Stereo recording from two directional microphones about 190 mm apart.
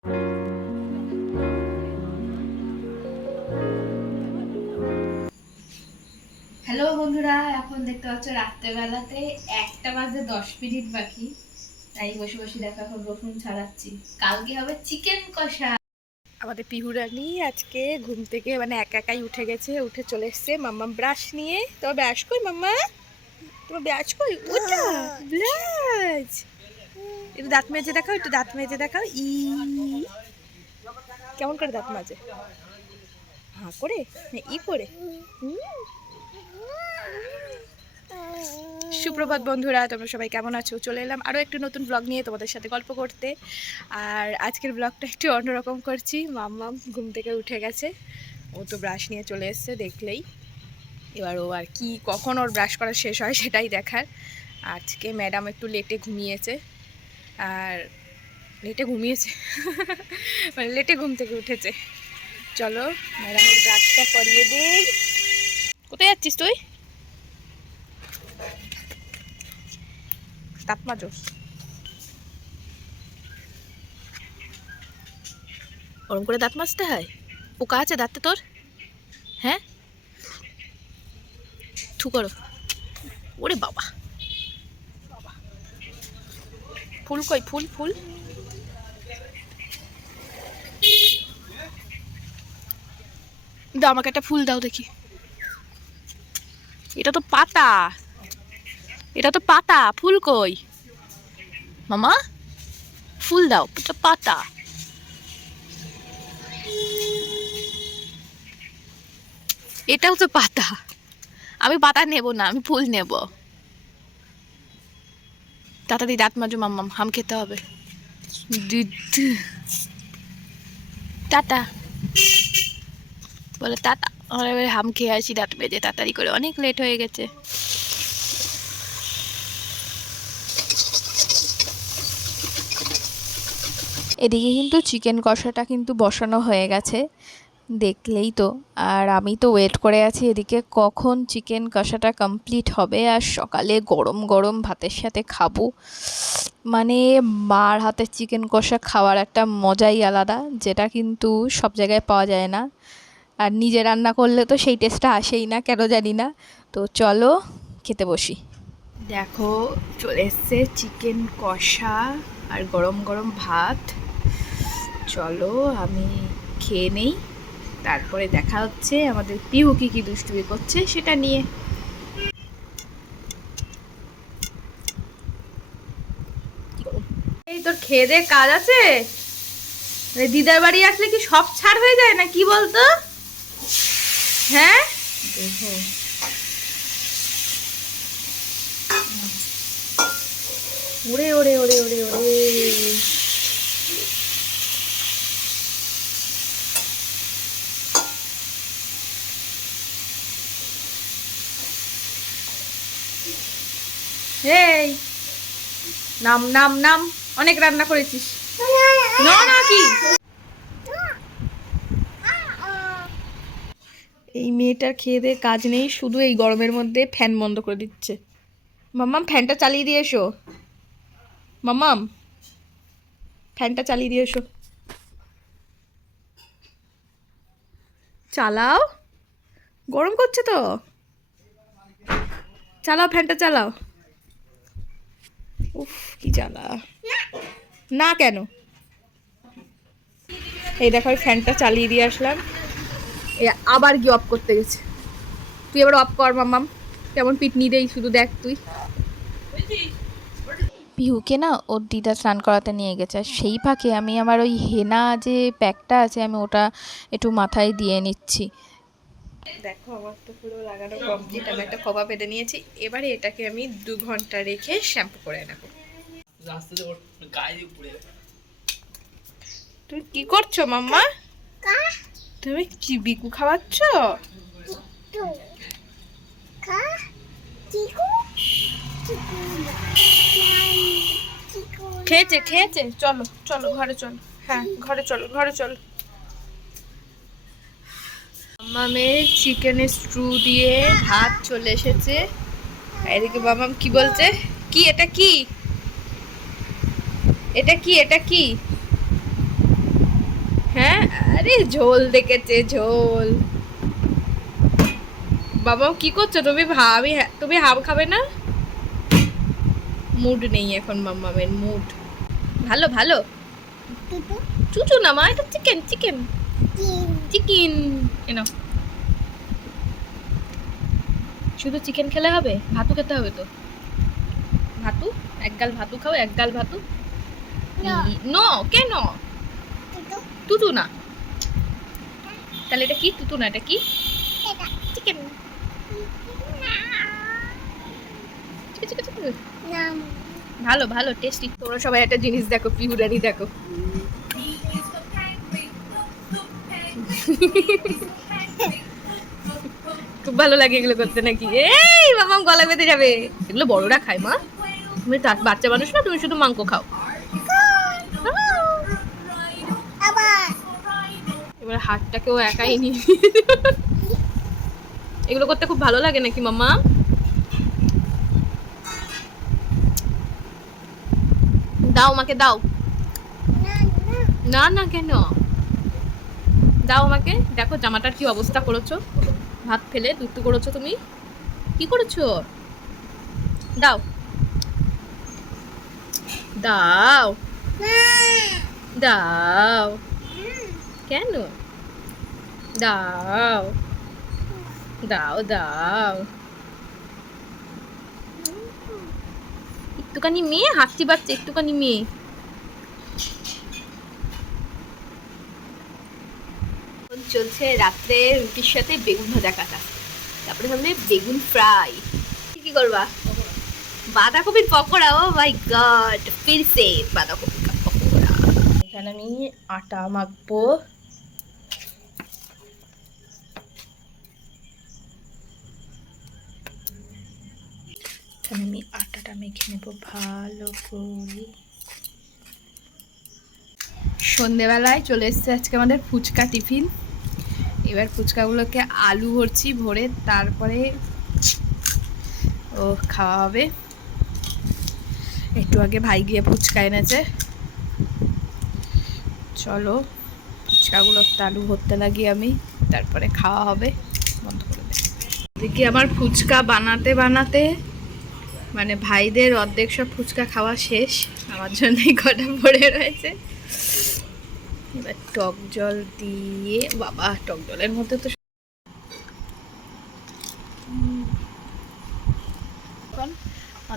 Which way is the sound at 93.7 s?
5° right (ahead or behind).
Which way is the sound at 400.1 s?
5° right (ahead or behind).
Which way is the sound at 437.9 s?
60° left (ahead or behind).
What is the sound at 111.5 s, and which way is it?
Speech, centre (ahead or behind).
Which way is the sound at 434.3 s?
60° left (ahead or behind).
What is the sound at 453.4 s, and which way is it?
Speech, 60° left (ahead or behind).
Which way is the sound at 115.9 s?
Centre (ahead or behind).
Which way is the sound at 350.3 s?
5° right (ahead or behind).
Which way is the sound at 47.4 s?
Centre (ahead or behind).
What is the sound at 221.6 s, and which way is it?
A woman's voice, 5° left (ahead or behind).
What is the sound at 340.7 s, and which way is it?
Speech, centre (ahead or behind).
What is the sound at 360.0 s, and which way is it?
Babbling, 10° right (ahead or behind).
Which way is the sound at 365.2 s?
Centre (ahead or behind).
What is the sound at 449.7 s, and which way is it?
Speech, 60° left (ahead or behind).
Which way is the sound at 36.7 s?
Centre (ahead or behind).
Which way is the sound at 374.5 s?
Centre (ahead or behind).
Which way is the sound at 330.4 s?
5° left (ahead or behind).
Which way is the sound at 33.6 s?
Centre (ahead or behind).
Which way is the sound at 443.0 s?
60° left (ahead or behind).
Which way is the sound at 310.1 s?
Centre (ahead or behind).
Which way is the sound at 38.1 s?
Centre (ahead or behind).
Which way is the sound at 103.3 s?
5° right (ahead or behind).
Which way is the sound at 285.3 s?
5° right (ahead or behind).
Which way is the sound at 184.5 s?
Centre (ahead or behind).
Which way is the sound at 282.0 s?
5° right (ahead or behind).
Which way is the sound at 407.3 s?
10° left (ahead or behind).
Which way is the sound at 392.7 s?
Centre (ahead or behind).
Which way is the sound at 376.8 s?
Centre (ahead or behind).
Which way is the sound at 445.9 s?
60° left (ahead or behind).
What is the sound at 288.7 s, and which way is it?
Speech, 5° left (ahead or behind).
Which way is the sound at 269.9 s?
5° right (ahead or behind).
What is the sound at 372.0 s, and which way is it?
A woman's voice, centre (ahead or behind).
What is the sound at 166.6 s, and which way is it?
Speech, 5° left (ahead or behind).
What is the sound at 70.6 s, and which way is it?
Speech, centre (ahead or behind).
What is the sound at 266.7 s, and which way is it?
Speech, 25° right (ahead or behind).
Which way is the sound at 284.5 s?
15° right (ahead or behind).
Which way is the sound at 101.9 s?
5° right (ahead or behind).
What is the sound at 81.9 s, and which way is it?
Speech, 5° right (ahead or behind).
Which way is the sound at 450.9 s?
65° left (ahead or behind).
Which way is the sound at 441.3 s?
55° left (ahead or behind).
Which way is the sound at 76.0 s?
5° left (ahead or behind).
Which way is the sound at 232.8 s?
10° left (ahead or behind).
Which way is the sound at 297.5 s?
Centre (ahead or behind).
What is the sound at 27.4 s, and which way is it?
Speech, 5° left (ahead or behind).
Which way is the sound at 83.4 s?
Centre (ahead or behind).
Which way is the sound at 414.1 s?
10° left (ahead or behind).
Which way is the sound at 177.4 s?
Centre (ahead or behind).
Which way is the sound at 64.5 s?
10° right (ahead or behind).